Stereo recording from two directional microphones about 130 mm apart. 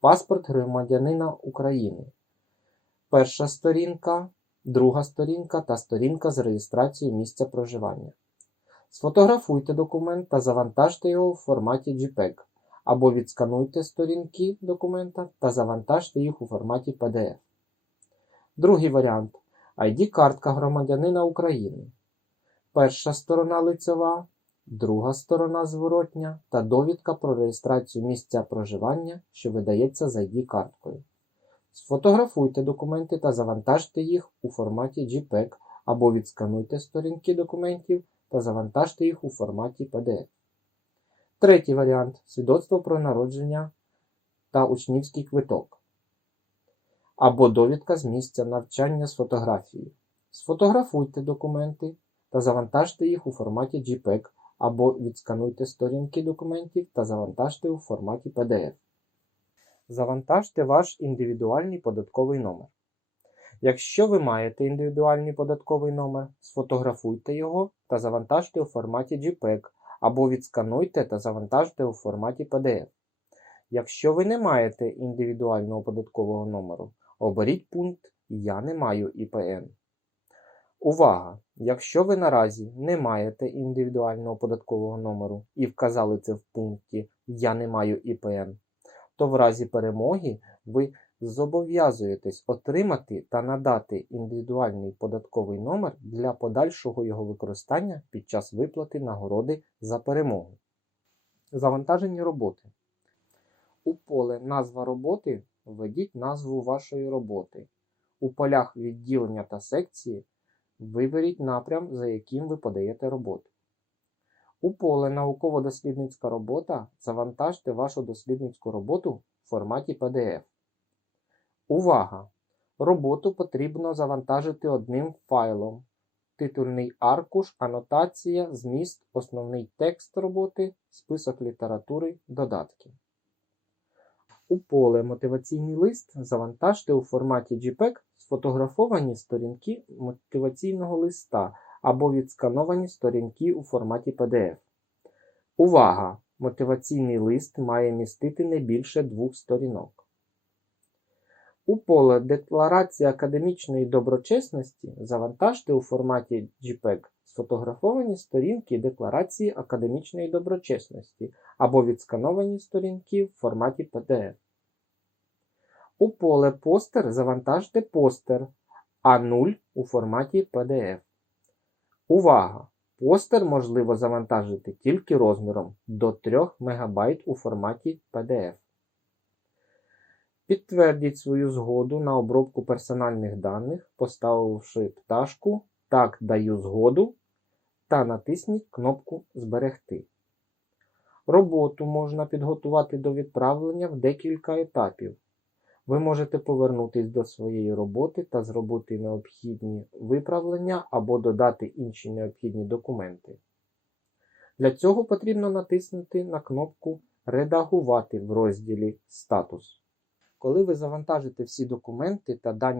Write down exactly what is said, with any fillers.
Паспорт громадянина України. Перша сторінка, друга сторінка та сторінка з реєстрацією місця проживання. Сфотографуйте документ та завантажте його у форматі джей пег, або відскануйте сторінки документа та завантажте їх у форматі пі ді еф. Другий варіант – ай ді-картка громадянина України. Перша сторона лицьова, друга сторона зворотня та довідка про реєстрацію місця проживання, що видається з ай ді-карткою. Сфотографуйте документи та завантажте їх у форматі джей пег, або відскануйте сторінки документів та завантажте їх у форматі пі ді еф. Третій варіант – свідоцтво про народження та учнівський квиток, або довідка з місця навчання з фотографією. Сфотографуйте документи та завантажте їх у форматі джей пег, або відскануйте сторінки документів та завантажте у форматі пі ді еф. Завантажте ваш індивідуальний податковий номер. Якщо ви маєте індивідуальний податковий номер, сфотографуйте його та завантажте у форматі джей пег, або відскануйте та завантажте у форматі пі ді еф. Якщо ви не маєте індивідуального податкового номеру, оберіть пункт «Я не маю і пе ен». Увага! Якщо ви наразі не маєте індивідуального податкового номеру і вказали це в пункті «Я не маю і пе ен», то в разі перемоги ви зобов'язуєтесь отримати та надати індивідуальний податковий номер для подальшого його використання під час виплати нагороди за перемогу. Завантаження роботи. У поле «Назва роботи» введіть назву вашої роботи. У полях відділення та секції виберіть напрям, за яким ви подаєте роботу. У поле «Науково-дослідницька робота» завантажте вашу дослідницьку роботу в форматі пі ді еф. Увага! Роботу потрібно завантажити одним файлом. Титульний аркуш, анотація, зміст, основний текст роботи, список літератури, додатки. У поле «Мотиваційний лист» завантажте у форматі джей пег сфотографовані сторінки мотиваційного листа або відскановані сторінки у форматі пі ді еф. Увага! Мотиваційний лист має містити не більше двох сторінок. У поле «Декларація академічної доброчесності» завантажте у форматі джей пег сфотографовані сторінки Декларації академічної доброчесності або відскановані сторінки в форматі пі ді еф. У поле «Постер» завантажте постер а нуль у форматі пі ді еф. Увага! Постер можливо завантажити тільки розміром до трьох мегабайт у форматі пі ді еф. Підтвердіть свою згоду на обробку персональних даних, поставивши пташку «Так, даю згоду» та натисніть кнопку «Зберегти». Роботу можна підготувати до відправлення в декілька етапів. Ви можете повернутися до своєї роботи та зробити необхідні виправлення або додати інші необхідні документи. Для цього потрібно натиснути на кнопку «Редагувати» в розділі «Статус». Коли ви завантажите всі документи та дані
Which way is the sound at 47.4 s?
35° left (ahead or behind).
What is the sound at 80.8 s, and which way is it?
Speech, 25° left (ahead or behind).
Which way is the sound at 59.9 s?
25° left (ahead or behind).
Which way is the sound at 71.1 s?
25° left (ahead or behind).